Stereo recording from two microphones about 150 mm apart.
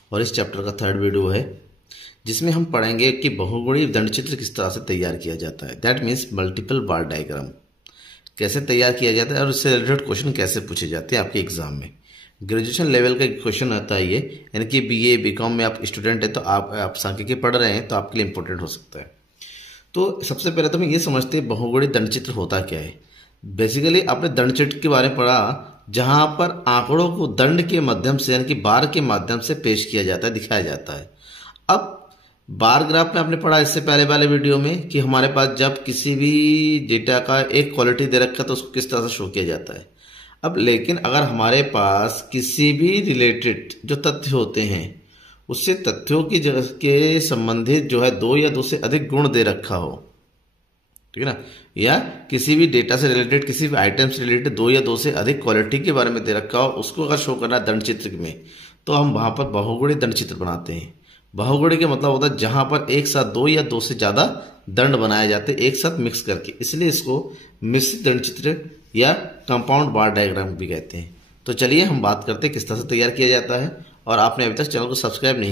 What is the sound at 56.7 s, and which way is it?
Speech, 40° left (ahead or behind).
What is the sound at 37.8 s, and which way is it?
Speech, 35° left (ahead or behind).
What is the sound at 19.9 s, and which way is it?
Speech, 45° left (ahead or behind).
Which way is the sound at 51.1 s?
40° left (ahead or behind).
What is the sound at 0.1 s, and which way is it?
Speech, 40° left (ahead or behind).